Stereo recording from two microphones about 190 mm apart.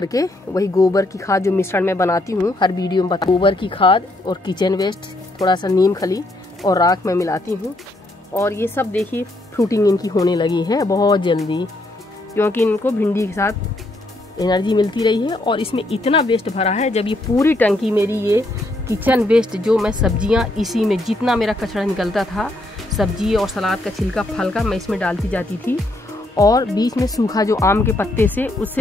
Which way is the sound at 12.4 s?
10° left (ahead or behind).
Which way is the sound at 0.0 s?
20° left (ahead or behind).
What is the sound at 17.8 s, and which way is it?
A woman's voice, 10° right (ahead or behind).